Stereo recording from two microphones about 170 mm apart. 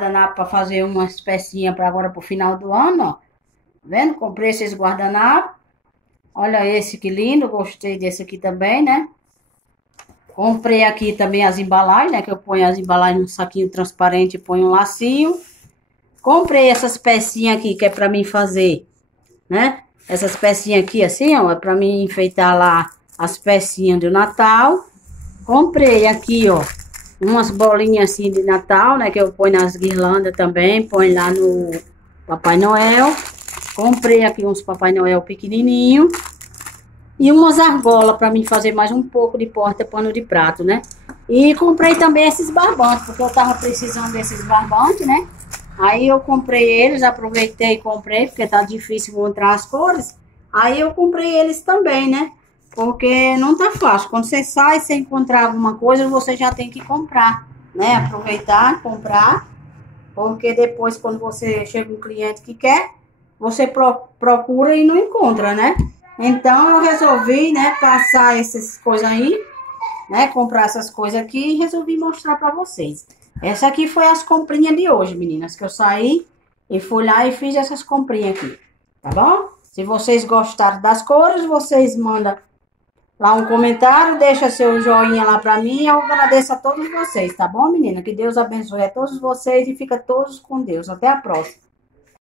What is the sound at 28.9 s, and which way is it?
Speech, 10° right (ahead or behind).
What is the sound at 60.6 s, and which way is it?
Speech, 40° left (ahead or behind).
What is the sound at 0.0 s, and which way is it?
Speech, 75° left (ahead or behind).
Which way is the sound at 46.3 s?
45° left (ahead or behind).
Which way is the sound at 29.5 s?
35° left (ahead or behind).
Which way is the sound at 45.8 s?
45° left (ahead or behind).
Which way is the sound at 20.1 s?
40° left (ahead or behind).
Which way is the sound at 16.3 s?
45° left (ahead or behind).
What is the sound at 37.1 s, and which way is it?
A woman's voice, 40° left (ahead or behind).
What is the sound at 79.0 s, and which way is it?
Speech, 50° left (ahead or behind).